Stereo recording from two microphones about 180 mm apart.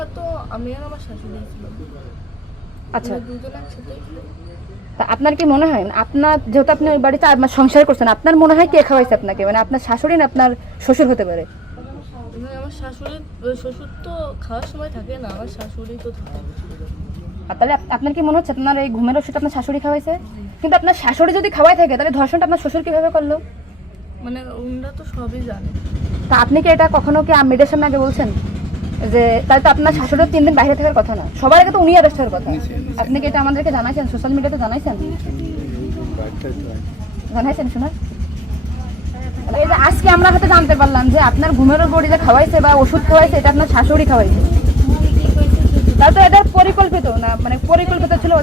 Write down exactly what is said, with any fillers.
তো আমি আর আমার শাশুড়ি ছিলাম। আচ্ছা, দুজন একসাথে। তা আপনার কি মনে হয় আপনার যেহেতু আপনি ওই বাড়িতে সংসার করছেন, আপনার মনে হয় কে খাওয়াইছে আপনাকে? মানে আপনার শাশুড়ি না আপনার শ্বশুর হতে পারে? আমার শাশুড়ি, শ্বশুর তো খাওয়ার সময় থাকে না, আমার শাশুড়ি তো থাকে। আর তাহলে আপনার কি মনে হচ্ছে আপনার এই ঘুমের ওষুধ আপনার শাশুড়ি খাওয়াইছে? কিন্তু আপনার শাশুড়ি যদি খাওয়াই থাকে তাহলে ধর্ষণটা আপনার শ্বশুর কিভাবে করলো? মানে ওনারা তো সবই জানে। তা আপনি কি এটা কখনো কি মিডিয়ার সামনে আগে বলছেন যে তাহলে তো আপনার শাশুড়ির তিন দিন বাইরে থাকার কথা না, সবার আগে তো উনি অ্যারেস্ট হওয়ার কথা? আপনি কি এটা আমাদেরকে জানাইছেন, সোশ্যাল মিডিয়াতে জানাইছেন? জানাইছেন শোনা? এই যে আজকে আমরা হয়তো জানতে পারলাম যে আপনার ঘুমের বড়ি যে খাওয়াইছে বা ওষুধ খাওয়াইছে এটা আপনার শাশুড়ি খাওয়াইছে, তাহলে তো এটা পরিকল্পিত না, মানে পরিকল্পিত ছিল।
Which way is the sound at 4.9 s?
45° right (ahead or behind).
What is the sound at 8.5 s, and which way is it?
A woman's voice, 55° right (ahead or behind).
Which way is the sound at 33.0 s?
35° right (ahead or behind).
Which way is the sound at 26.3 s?
40° right (ahead or behind).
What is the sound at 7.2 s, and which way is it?
Speech, 35° right (ahead or behind).